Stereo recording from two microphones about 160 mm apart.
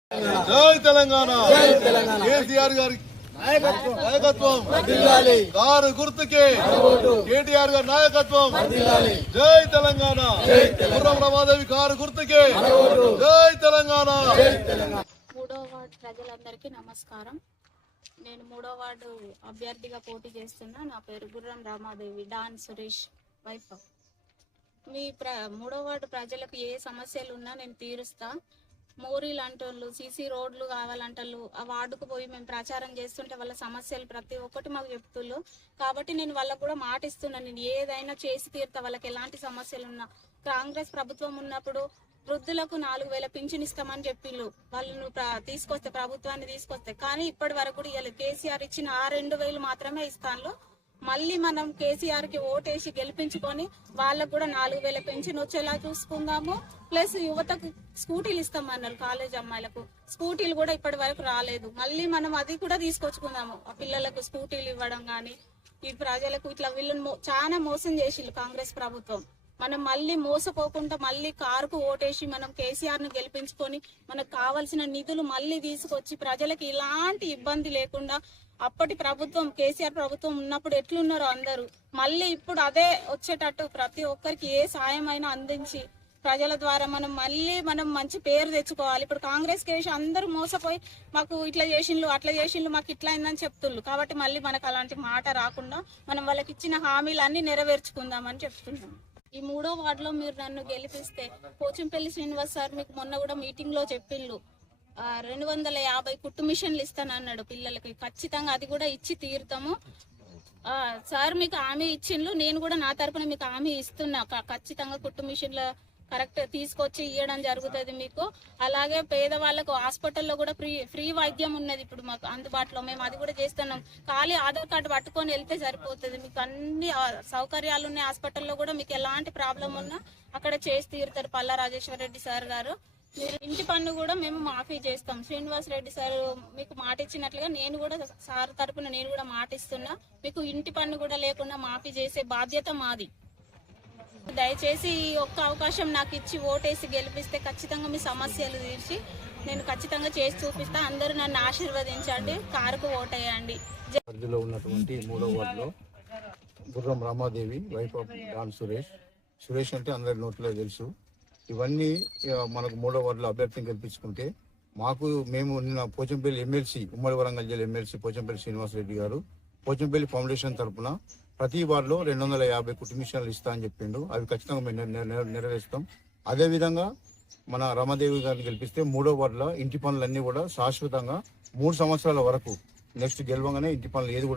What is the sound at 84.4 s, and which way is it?
A man's voice, 45° right (ahead or behind).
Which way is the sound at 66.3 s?
45° right (ahead or behind).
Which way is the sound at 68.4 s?
45° right (ahead or behind).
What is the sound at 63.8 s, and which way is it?
Speech, 40° right (ahead or behind).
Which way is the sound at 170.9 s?
15° right (ahead or behind).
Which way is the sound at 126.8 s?
35° right (ahead or behind).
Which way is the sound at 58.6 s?
10° right (ahead or behind).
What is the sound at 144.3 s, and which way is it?
A woman's voice, 40° right (ahead or behind).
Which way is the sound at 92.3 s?
10° right (ahead or behind).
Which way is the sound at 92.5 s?
45° right (ahead or behind).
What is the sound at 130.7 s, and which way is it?
A woman's voice, 40° right (ahead or behind).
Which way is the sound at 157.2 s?
40° right (ahead or behind).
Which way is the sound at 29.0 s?
35° right (ahead or behind).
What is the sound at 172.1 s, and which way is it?
Speech, 40° right (ahead or behind).